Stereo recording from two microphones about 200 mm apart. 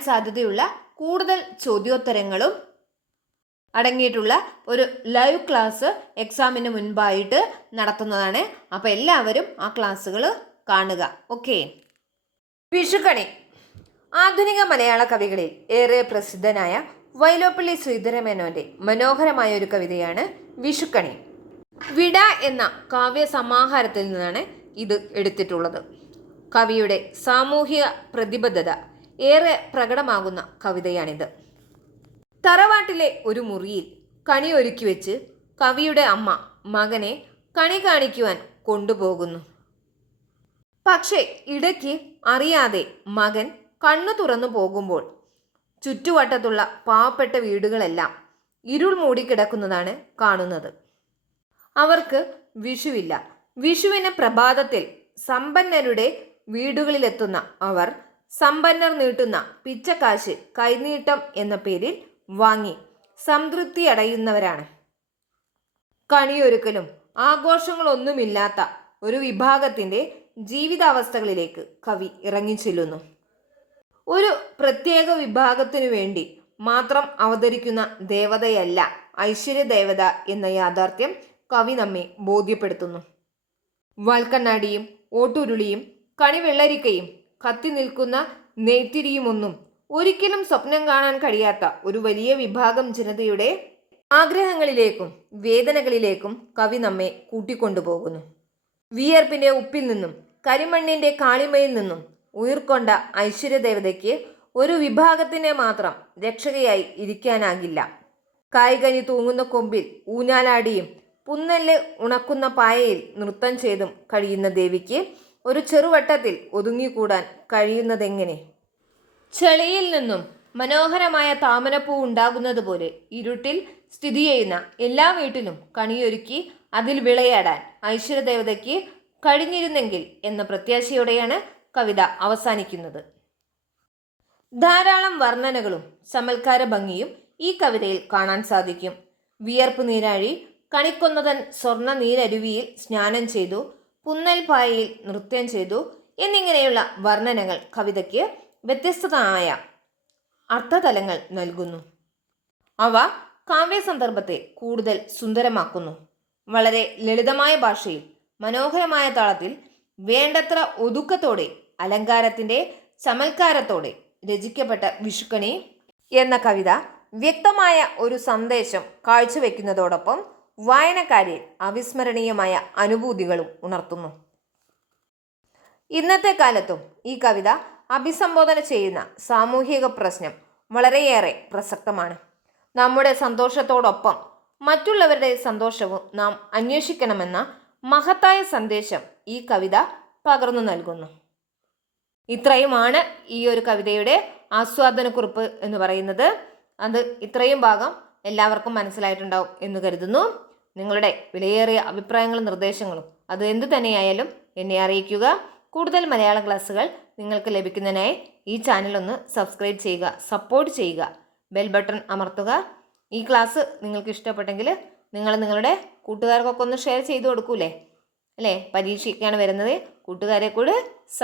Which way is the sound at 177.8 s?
5° right (ahead or behind).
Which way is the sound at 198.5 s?
5° right (ahead or behind).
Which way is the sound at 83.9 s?
20° right (ahead or behind).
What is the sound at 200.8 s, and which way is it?
Speech, 70° right (ahead or behind).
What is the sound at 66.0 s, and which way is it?
A woman's voice, 15° right (ahead or behind).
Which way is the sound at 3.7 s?
15° right (ahead or behind).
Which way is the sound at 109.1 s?
5° right (ahead or behind).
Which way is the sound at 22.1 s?
Centre (ahead or behind).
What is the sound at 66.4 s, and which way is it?
Speech, 15° right (ahead or behind).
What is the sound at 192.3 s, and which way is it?
A woman's voice, 75° right (ahead or behind).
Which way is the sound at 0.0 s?
15° right (ahead or behind).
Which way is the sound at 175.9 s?
5° right (ahead or behind).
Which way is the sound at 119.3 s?
10° right (ahead or behind).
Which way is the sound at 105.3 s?
5° right (ahead or behind).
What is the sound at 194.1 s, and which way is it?
A woman's voice, 5° right (ahead or behind).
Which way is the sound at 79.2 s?
15° right (ahead or behind).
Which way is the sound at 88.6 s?
20° right (ahead or behind).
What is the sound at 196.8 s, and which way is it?
A woman's voice, 70° right (ahead or behind).